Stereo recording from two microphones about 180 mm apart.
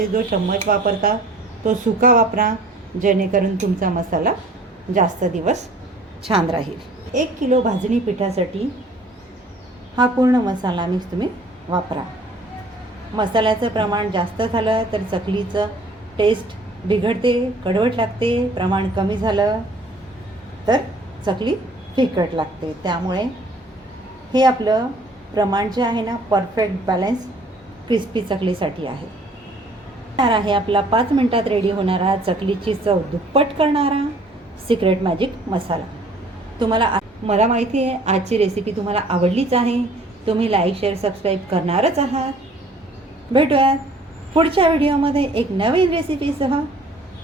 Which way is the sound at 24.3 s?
25° right (ahead or behind).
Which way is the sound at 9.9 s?
25° right (ahead or behind).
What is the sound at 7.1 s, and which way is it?
A woman's voice, 45° right (ahead or behind).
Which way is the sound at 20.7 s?
25° right (ahead or behind).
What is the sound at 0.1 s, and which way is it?
A woman's voice, 50° right (ahead or behind).